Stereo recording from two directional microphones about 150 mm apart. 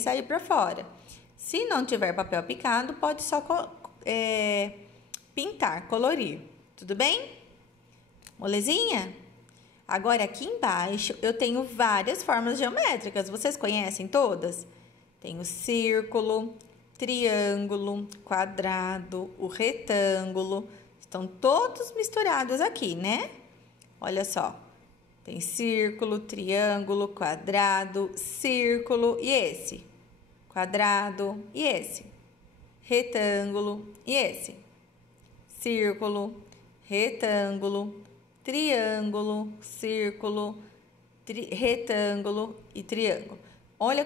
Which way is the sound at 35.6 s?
15° left (ahead or behind).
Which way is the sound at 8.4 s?
15° left (ahead or behind).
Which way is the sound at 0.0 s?
15° left (ahead or behind).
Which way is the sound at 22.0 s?
15° left (ahead or behind).